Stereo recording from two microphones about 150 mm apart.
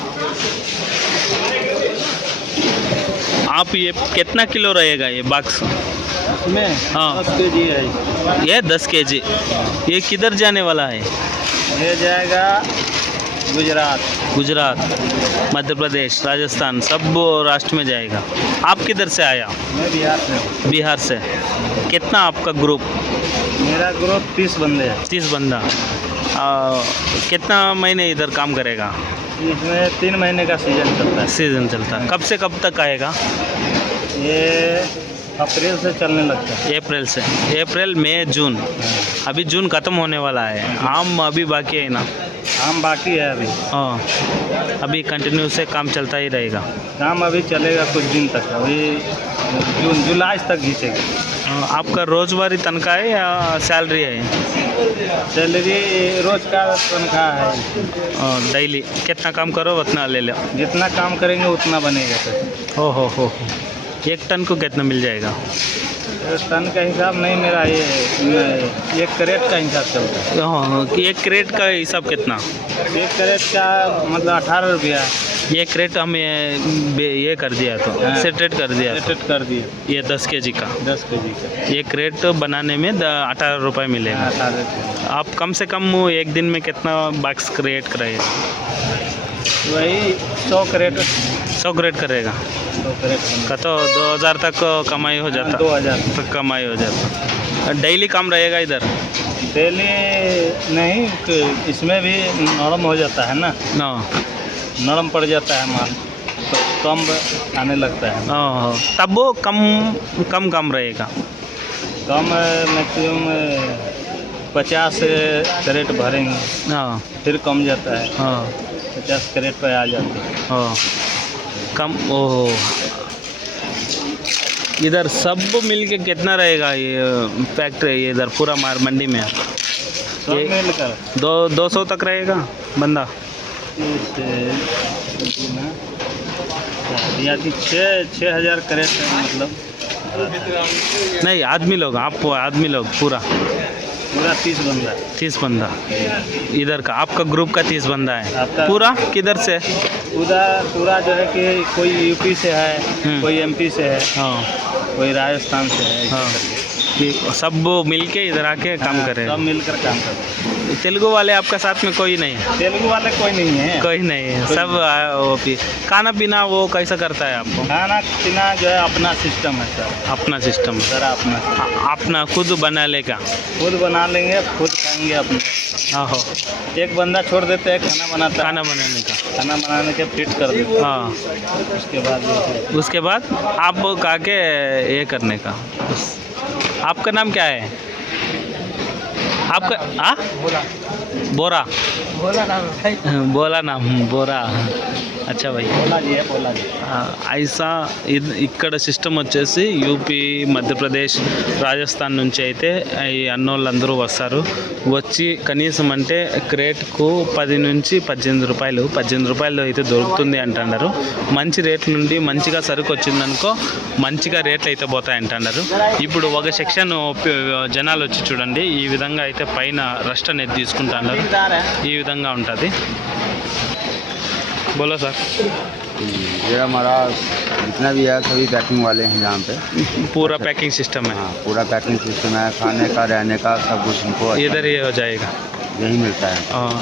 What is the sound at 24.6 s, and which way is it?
Speech, 5° right (ahead or behind).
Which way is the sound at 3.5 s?
5° right (ahead or behind).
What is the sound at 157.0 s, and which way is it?
Speech, 10° right (ahead or behind).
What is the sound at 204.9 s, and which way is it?
Speech, 25° right (ahead or behind).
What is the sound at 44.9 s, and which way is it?
Speech, 15° right (ahead or behind).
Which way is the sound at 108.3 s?
15° right (ahead or behind).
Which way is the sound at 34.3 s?
10° right (ahead or behind).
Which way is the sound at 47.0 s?
5° right (ahead or behind).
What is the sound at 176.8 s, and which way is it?
Speech, 5° right (ahead or behind).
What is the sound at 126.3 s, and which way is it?
Speech, 15° right (ahead or behind).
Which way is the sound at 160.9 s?
15° right (ahead or behind).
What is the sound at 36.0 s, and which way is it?
Speech, 10° right (ahead or behind).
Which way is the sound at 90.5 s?
Centre (ahead or behind).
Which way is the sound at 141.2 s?
20° right (ahead or behind).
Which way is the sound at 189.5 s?
5° right (ahead or behind).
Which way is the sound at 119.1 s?
10° right (ahead or behind).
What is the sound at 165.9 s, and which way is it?
Speech, 20° right (ahead or behind).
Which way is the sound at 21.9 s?
15° right (ahead or behind).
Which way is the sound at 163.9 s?
15° right (ahead or behind).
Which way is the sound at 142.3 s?
15° right (ahead or behind).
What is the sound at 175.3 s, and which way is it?
Speech, 90° right.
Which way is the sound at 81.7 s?
5° right (ahead or behind).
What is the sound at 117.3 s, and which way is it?
Speech, 5° right (ahead or behind).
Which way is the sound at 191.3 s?
10° right (ahead or behind).